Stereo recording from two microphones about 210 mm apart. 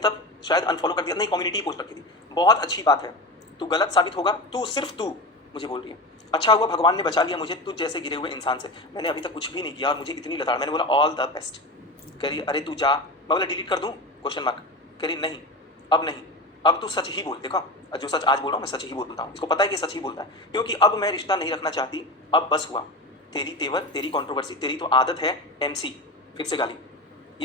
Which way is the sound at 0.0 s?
20° left (ahead or behind).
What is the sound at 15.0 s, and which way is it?
A man's voice, 20° left (ahead or behind).